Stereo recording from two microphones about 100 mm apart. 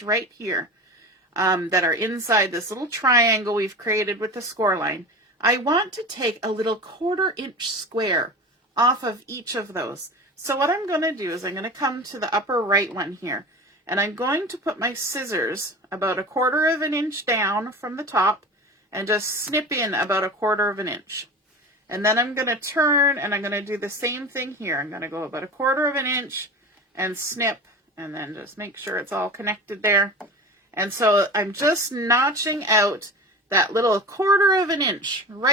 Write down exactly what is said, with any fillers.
right here um, that are inside this little triangle we've created with the score line, I want to take a little quarter inch square off of each of those. So what I'm going to do is I'm going to come to the upper right one here, and I'm going to put my scissors about a quarter of an inch down from the top and just snip in about a quarter of an inch. And then I'm going to turn and I'm going to do the same thing here. I'm going to go about a quarter of an inch and snip, and then just make sure it's all connected there. And so I'm just notching out that little quarter of an inch right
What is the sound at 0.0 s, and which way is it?
Speech, 30° right (ahead or behind).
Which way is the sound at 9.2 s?
30° right (ahead or behind).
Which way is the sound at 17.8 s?
30° right (ahead or behind).